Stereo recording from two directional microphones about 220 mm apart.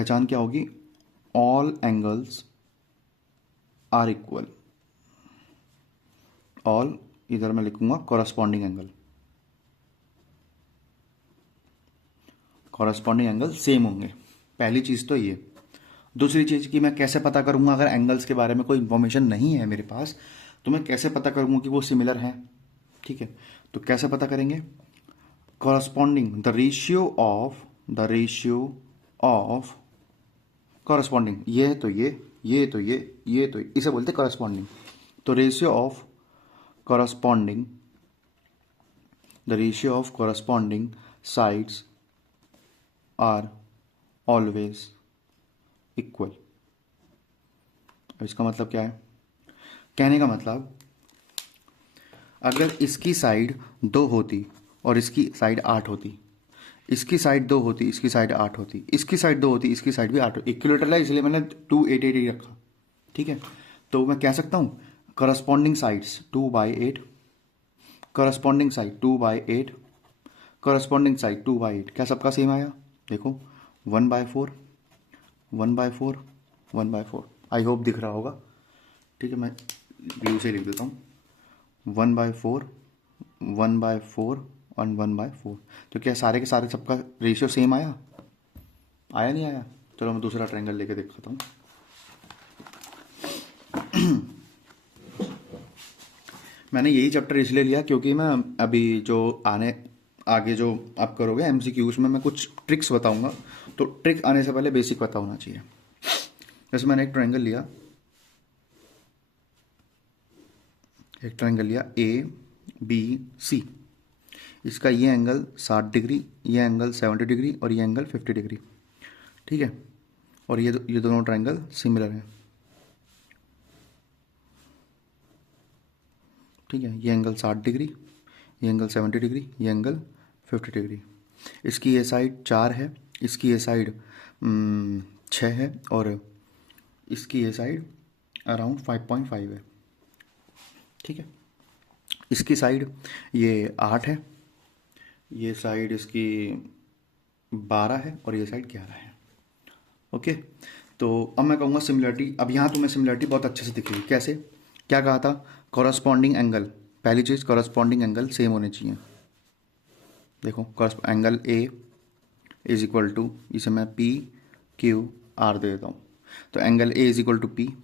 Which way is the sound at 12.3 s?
30° left (ahead or behind).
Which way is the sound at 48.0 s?
30° left (ahead or behind).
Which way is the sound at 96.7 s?
40° left (ahead or behind).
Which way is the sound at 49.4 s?
30° left (ahead or behind).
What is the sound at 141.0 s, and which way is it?
Speech, 35° left (ahead or behind).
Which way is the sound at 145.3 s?
35° left (ahead or behind).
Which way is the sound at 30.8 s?
30° left (ahead or behind).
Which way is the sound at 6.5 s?
30° left (ahead or behind).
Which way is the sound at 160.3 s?
50° left (ahead or behind).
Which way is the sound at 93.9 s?
35° left (ahead or behind).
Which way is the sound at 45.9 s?
30° left (ahead or behind).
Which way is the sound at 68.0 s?
30° left (ahead or behind).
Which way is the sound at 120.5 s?
45° left (ahead or behind).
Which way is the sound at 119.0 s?
45° left (ahead or behind).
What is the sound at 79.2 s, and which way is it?
Speech, 35° left (ahead or behind).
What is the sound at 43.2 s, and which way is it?
Speech, 30° left (ahead or behind).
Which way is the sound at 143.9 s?
50° left (ahead or behind).